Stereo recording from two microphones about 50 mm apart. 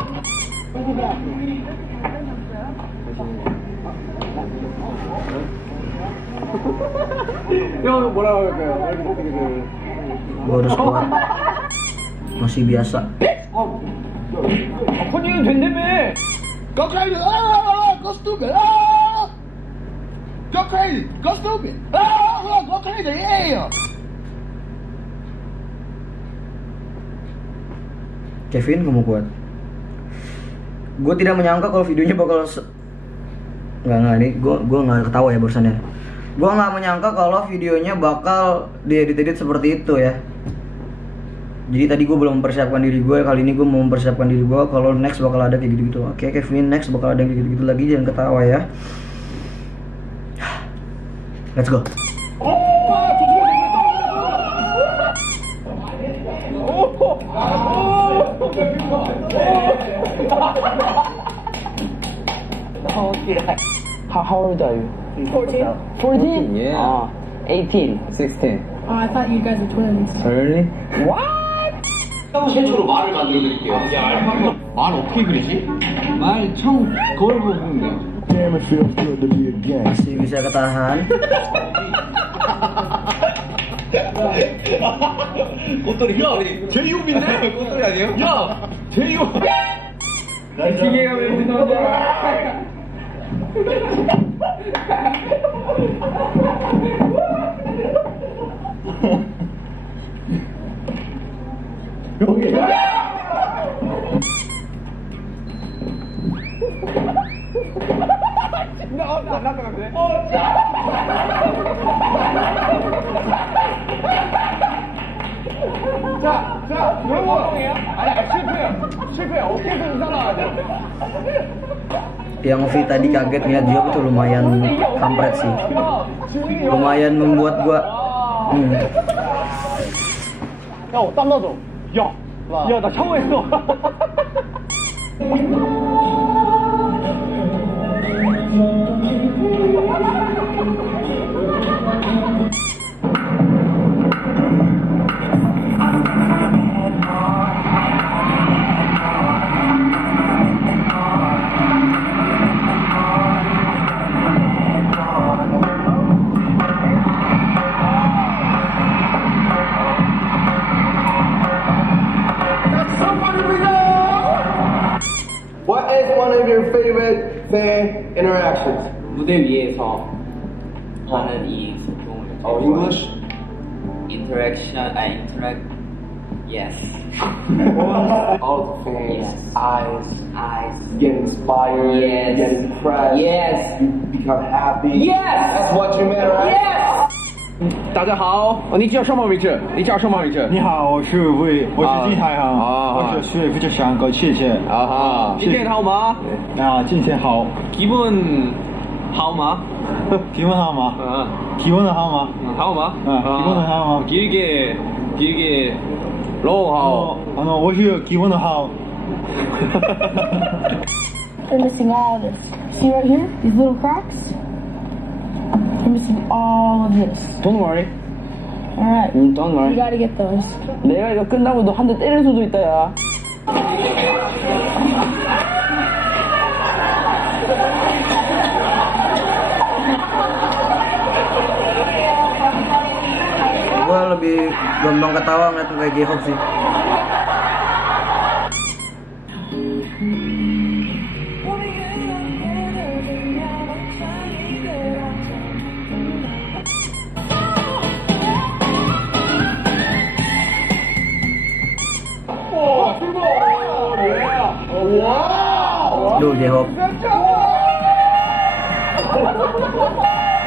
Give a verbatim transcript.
Yo, bola kayak gua harus kuat. Masih biasa. 커닝은 된다며. 거기라이 아 거스톱 아 거기라이 거스톱 아 거기라이 돼요. Kevin, kamu kuat. Gue tidak menyangka kalau videonya bakal se nggak nggak ini gue gue nggak ketawa ya barusan ya. Gue nggak menyangka kalau videonya bakal diedit-edit seperti itu ya. Jadi tadi gue belum mempersiapkan diri gue, kali ini gue mau mempersiapkan diri gue kalau next bakal ada kayak gitu-gitu. Oke Kevin, next bakal ada kayak gitu-gitu lagi, jangan ketawa ya. Let's go. How, how old are you? fourteen. fourteen? Yeah. Oh, eighteen. sixteen. Oh, I thought you guys were twins. Really? What? 최초로 말을 만들어 드릴게요. 야, 말 어떻게 그리지? 말 청 거울 보고 그리는 거야. Masih bisa ketahan. 꽃돌이 꽃돌이 제이홉인데? 꽃돌이 아니에요? 야! 제이홉! 기계가 왜 무서워? 여기 나온다 안 나가는데? 어, 자, 자, 여러분, 아니 실패요, 실패요. 어떻게든 이상 나와야 돼. Yang V tadi kaget ngeliat Job itu lumayan kampret sih, lumayan membuat gua. Hmm. 야, 땀 나죠? 야, 야, 나 샤워했어. Fan interactions. 무대 위에서 하는 이 소통을. Oh, English? Interaction. I interact. Yes. All the fans. Yes. Eyes. Eyes. Get inspired. Yes. Get impressed. Yes. You become happy. Yes. That's what you meant, right? Yes. 大家好，你叫什么名字？你叫什么名字？你好，我是魏，我是金太行，我是学非常想搞切切。啊哈，今天好吗？啊，今天好。기분好吗？기분好吗？嗯，기분好吗？好吗？嗯，기분好吗？길게 길게 로우好。啊，那我是기분好。You're missing all of this. See right here, these little cracks. You're missing all of this. Don't worry. Alright. Mm, don't worry. You gotta get those. 내가 이거 끝나고 너 한 대 때릴 수도 있다, 야. Gue lebih gampang ketawa ngeliat kayak J-Hope sih. Duh, J-Hope.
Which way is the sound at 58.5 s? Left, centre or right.
Right.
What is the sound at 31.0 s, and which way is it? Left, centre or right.
A man's voice, centre.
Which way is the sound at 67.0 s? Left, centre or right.
Right.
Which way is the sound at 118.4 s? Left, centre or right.
Right.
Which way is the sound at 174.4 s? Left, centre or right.
Right.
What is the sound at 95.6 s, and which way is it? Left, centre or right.
Chuckle, right.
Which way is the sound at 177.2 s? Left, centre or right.
Right.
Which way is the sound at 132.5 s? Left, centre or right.
Right.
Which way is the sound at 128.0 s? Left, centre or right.
Right.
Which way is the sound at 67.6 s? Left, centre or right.
Right.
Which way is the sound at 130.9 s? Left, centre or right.
Right.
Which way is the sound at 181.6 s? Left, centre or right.
Right.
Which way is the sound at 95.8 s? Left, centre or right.
Right.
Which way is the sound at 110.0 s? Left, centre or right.
Right.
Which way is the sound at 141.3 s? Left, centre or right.
Right.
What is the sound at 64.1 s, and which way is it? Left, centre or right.
A woman's voice, right.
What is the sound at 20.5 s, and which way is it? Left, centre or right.
Speech, right.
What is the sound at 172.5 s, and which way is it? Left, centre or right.
A man's voice, right.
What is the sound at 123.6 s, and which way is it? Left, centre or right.
Speech, right.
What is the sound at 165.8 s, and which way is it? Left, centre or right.
A man's voice, right.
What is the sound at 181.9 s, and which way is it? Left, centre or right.
A man's voice, right.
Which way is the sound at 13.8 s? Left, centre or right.
Right.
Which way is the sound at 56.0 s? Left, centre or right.
Right.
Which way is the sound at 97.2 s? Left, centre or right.
Right.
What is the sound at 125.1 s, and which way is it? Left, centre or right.
Speech, right.